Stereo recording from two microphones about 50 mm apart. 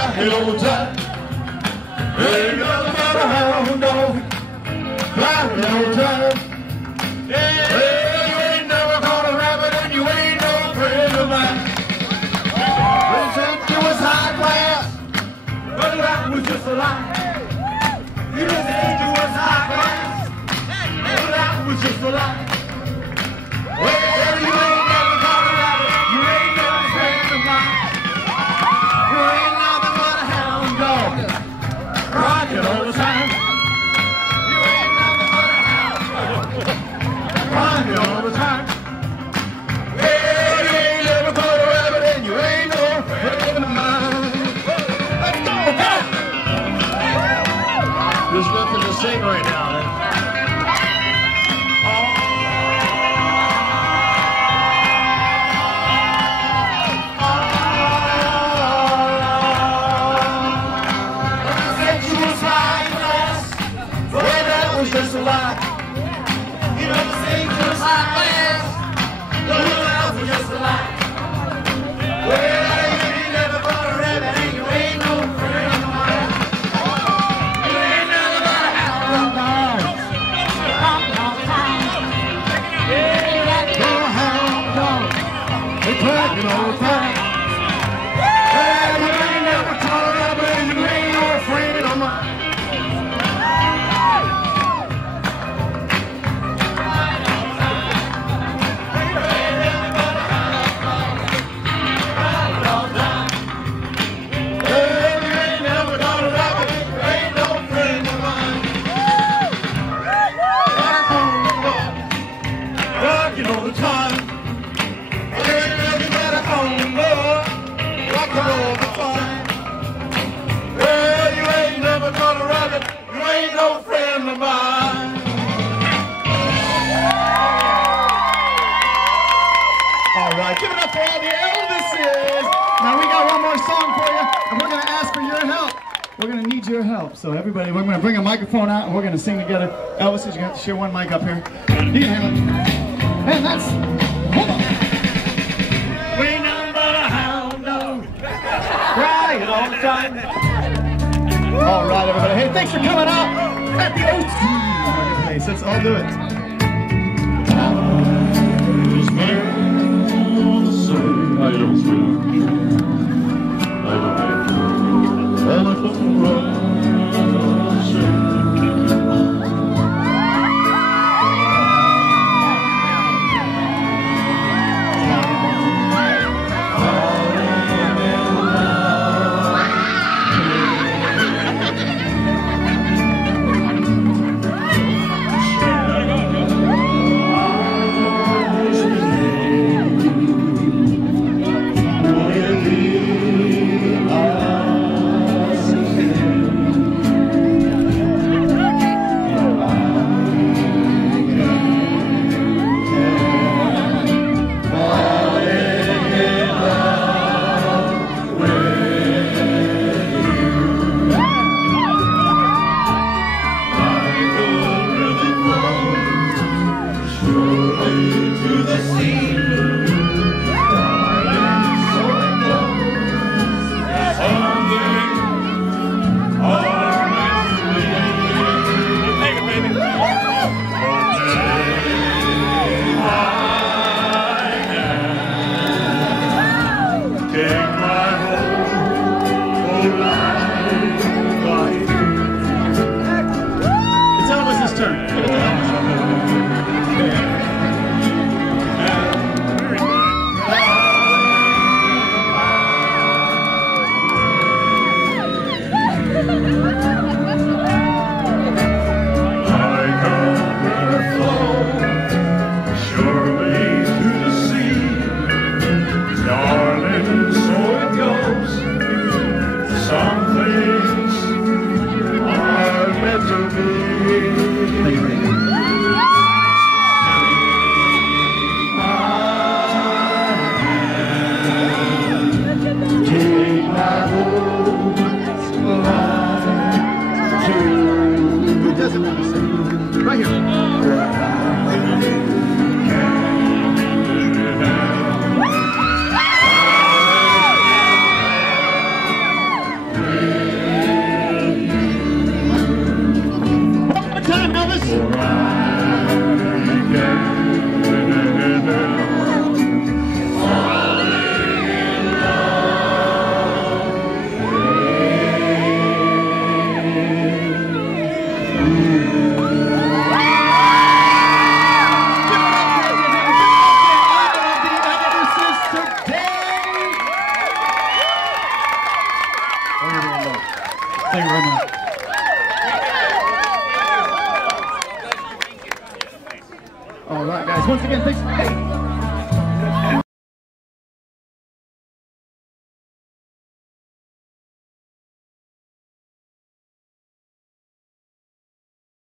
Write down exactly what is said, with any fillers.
Hello, Jack. Ain't nothing but a hound dog. Fly, hello, Jack. Hey, you ain't never caught a rabbit and you ain't no friend of mine. They said you was high class, but that was just a lie. You said you was high class, but that was just a lie. Well, you ain't never caught a rabbit, you ain't no friend of mine. You ain't nothing but a hound dog, rocking all the time. You ain't nothing but a hound dog, rocking all the time. Well, you ain't never caught a rabbit and you ain't no friend of mine. Let's go! There's nothing to sing right now, man. Just a lie. You know the same just high class. The little house was just a lie. Well, you ain't never bought a rabbit and you ain't no friend of mine. You ain't never bought a hound dog. Yeah, you ain't never bought a hound dog. They cracking all the time. Well, you ain't never caught a rabbit and you ain't no friend of mine. All the time. I ain't never got a home, boy. Rockin' all the time. Well, you ain't never gonna rabbit. You ain't no friend of mine. All right, give it up for all the Elvises. Now we got one more song for you, and we're gonna ask for your help. We're gonna need your help. So everybody, we're gonna bring a microphone out, and we're gonna sing together. Elvises, you're gonna have to share one mic up here. You can handle it. And that's, hold on. We ain't nothing but a hound dog, crying all the time. All right, everybody. Hey, thanks for coming out at the O T Marketplace. Let's all do it. I don't feel. I don't feel. Thank you very much. All right, guys. Once again, thanks. Hey.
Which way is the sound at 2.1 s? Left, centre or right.
Left.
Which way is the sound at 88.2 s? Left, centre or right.
Left.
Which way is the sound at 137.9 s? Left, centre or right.
Left.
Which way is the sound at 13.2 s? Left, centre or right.
Left.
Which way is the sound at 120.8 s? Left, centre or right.
Left.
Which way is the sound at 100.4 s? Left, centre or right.
Centre.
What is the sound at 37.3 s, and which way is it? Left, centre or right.
Music, left.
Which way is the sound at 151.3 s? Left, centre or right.
Left.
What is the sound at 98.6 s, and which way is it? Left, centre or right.
Music, left.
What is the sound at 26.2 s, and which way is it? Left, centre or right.
Music, left.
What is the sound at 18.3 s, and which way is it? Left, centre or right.
Battle cry, left.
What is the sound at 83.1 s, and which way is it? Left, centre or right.
Music, centre.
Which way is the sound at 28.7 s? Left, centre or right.
Left.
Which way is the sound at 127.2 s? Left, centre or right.
Left.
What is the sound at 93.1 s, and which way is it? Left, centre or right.
Music, centre.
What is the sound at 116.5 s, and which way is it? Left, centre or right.
Music, left.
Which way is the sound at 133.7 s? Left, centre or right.
Left.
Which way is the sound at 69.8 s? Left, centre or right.
Centre.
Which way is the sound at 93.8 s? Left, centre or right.
Left.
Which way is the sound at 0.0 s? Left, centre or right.
Centre.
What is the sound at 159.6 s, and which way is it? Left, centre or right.
Music, left.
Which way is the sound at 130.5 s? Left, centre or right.
Left.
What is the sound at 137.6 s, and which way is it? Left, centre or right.
A man's voice, left.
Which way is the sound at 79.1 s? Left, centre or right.
Left.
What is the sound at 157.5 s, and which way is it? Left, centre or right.
Music, left.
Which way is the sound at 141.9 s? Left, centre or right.
Left.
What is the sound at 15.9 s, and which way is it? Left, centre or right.
Music, left.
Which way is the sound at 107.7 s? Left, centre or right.
Centre.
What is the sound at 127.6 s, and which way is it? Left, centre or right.
Crowd, left.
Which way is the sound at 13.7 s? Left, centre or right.
Left.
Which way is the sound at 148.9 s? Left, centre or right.
Left.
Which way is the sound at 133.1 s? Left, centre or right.
Left.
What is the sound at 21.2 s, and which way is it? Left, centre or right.
Music, left.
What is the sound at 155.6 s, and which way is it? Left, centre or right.
Speech, left.